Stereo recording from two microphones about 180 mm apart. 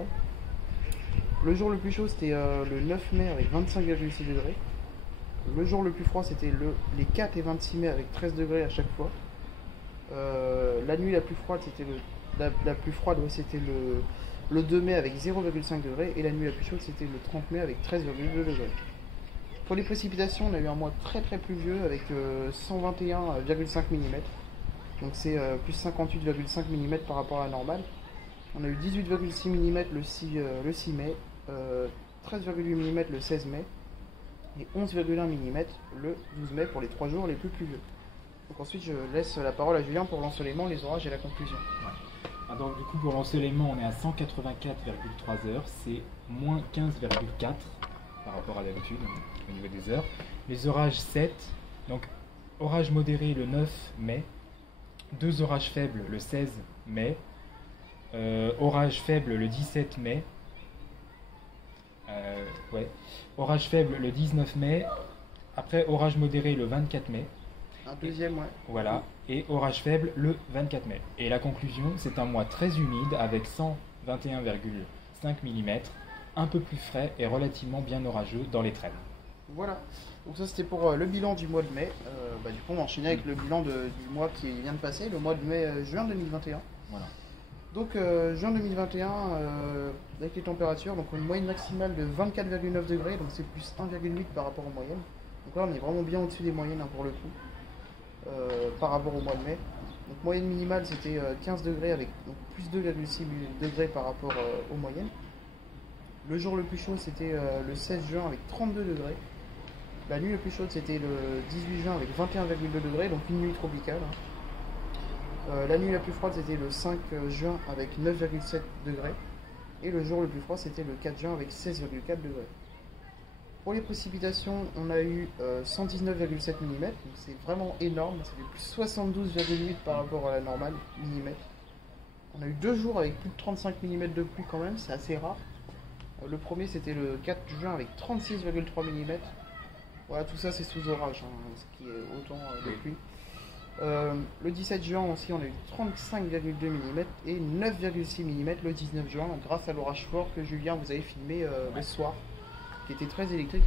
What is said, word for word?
Le jour le plus chaud c'était euh, le neuf mai avec vingt-cinq virgule six degrés. Le jour le plus froid c'était le, les quatre et vingt-six mai avec treize degrés à chaque fois. Euh, la nuit la plus froide c'était le la, la plus froide ouais, c'était le, le deux mai avec zéro virgule cinq degrés et la nuit la plus chaude c'était le trente mai avec treize virgule deux degrés. Pour les précipitations, on a eu un mois très très pluvieux avec euh, cent vingt et un virgule cinq millimètres. Donc c'est euh, plus cinquante-huit virgule cinq millimètres par rapport à la normale. On a eu dix-huit virgule six millimètres le six, euh, le six mai, euh, treize virgule huit millimètres le seize mai et onze virgule un millimètres le douze mai pour les trois jours les plus pluvieux. Donc ensuite je laisse la parole à Julien pour l'ensoleillement, les orages et la conclusion. Ouais. Ah donc du coup pour l'ensoleillement on est à cent quatre-vingt-quatre virgule trois heures, c'est moins quinze virgule quatre par rapport à l'habitude au niveau des heures. Les orages sept, donc orage modéré le neuf mai, deux orages faibles le seize mai, euh, orage faible le dix-sept mai, euh, ouais, orage faible le dix-neuf mai, après orage modéré le vingt-quatre mai. Un deuxième, ouais. Voilà, et orage faible le vingt-quatre mai. Et la conclusion, c'est un mois très humide avec cent vingt et un virgule cinq millimètres, un peu plus frais et relativement bien orageux dans les traînes. Voilà, donc ça c'était pour euh, le bilan du mois de mai. Euh, bah, du coup on va enchaîner avec le bilan de, du mois qui vient de passer, le mois de mai, euh, juin deux mille vingt et un. Voilà. Donc euh, juin deux mille vingt et un, euh, avec les températures, donc une moyenne maximale de vingt-quatre virgule neuf degrés, donc c'est plus un virgule huit par rapport aux moyennes. Donc là on est vraiment bien au-dessus des moyennes hein, pour le coup, euh, par rapport au mois de mai. Donc moyenne minimale c'était euh, quinze degrés avec donc, plus deux virgule six degrés par rapport euh, aux moyennes. Le jour le plus chaud c'était euh, le seize juin avec trente-deux degrés. La nuit la plus chaude c'était le dix-huit juin avec vingt et un virgule deux degrés, donc une nuit tropicale. Hein. Euh, la nuit la plus froide c'était le cinq juin avec neuf virgule sept degrés. Et le jour le plus froid c'était le quatre juin avec seize virgule quatre degrés. Pour les précipitations, on a eu euh, cent dix-neuf virgule sept millimètres, donc c'est vraiment énorme, ça fait plus soixante-douze virgule huit par rapport à la normale millimètres. On a eu deux jours avec plus de trente-cinq millimètres de pluie quand même, c'est assez rare. Euh, le premier c'était le quatre juin avec trente-six virgule trois millimètres. Voilà, tout ça c'est sous orage, hein, ce qui est autant euh, de pluie. Euh, le dix-sept juin aussi, on a eu trente-cinq virgule deux millimètres et neuf virgule six millimètres le dix-neuf juin, grâce à l'orage fort que Julien vous avez filmé euh, le soir, qui était très électrique.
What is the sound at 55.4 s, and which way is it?
Speech, 10° left (ahead or behind).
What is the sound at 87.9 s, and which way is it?
Speech, 20° right (ahead or behind).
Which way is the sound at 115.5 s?
20° right (ahead or behind).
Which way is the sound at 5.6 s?
15° right (ahead or behind).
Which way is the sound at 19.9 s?
15° right (ahead or behind).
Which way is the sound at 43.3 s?
35° left (ahead or behind).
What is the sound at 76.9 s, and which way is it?
Speech, 20° left (ahead or behind).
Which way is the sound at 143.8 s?
15° right (ahead or behind).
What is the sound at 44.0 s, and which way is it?
Speech, 35° left (ahead or behind).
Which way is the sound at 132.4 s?
20° right (ahead or behind).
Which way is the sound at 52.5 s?
10° left (ahead or behind).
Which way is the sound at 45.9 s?
35° left (ahead or behind).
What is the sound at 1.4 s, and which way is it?
Speech, 10° right (ahead or behind).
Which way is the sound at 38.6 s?
20° right (ahead or behind).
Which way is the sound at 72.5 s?
25° left (ahead or behind).